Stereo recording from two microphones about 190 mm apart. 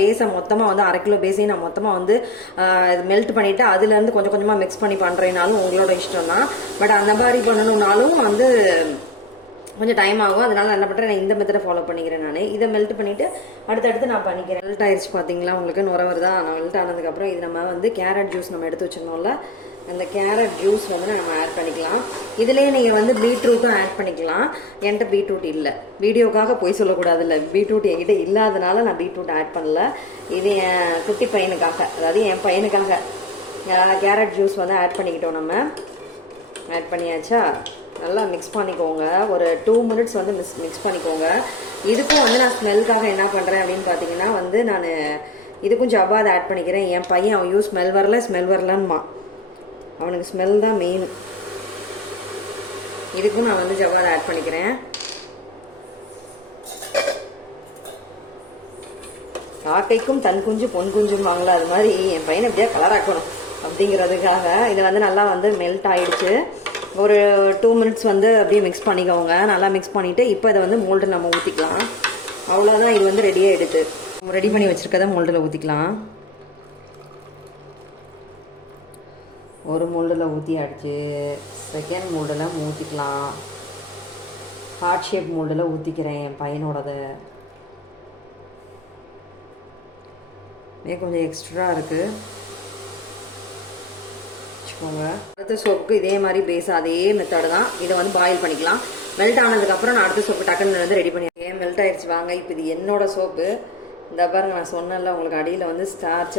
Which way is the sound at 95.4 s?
55° left (ahead or behind).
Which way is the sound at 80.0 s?
35° left (ahead or behind).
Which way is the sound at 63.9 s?
35° left (ahead or behind).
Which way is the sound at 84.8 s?
25° left (ahead or behind).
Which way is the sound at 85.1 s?
30° left (ahead or behind).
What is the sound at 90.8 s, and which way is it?
A woman's voice, 55° left (ahead or behind).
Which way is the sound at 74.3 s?
55° left (ahead or behind).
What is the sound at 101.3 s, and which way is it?
A woman's voice, 60° left (ahead or behind).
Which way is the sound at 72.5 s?
55° left (ahead or behind).